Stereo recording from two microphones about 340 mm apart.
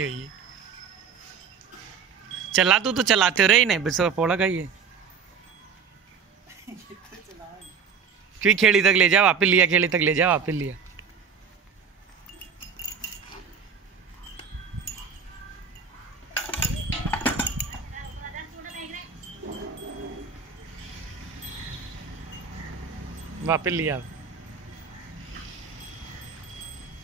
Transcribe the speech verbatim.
चला तू तो चलाते रहे नहीं बस पोला का ये क्यों खेड़ी तक ले जा वापिस लिया खेड़ी तक ले जा वापिस लिया वापिस लिया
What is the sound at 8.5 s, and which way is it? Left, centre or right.
Speech, centre.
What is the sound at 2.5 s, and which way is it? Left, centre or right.
Speech, centre.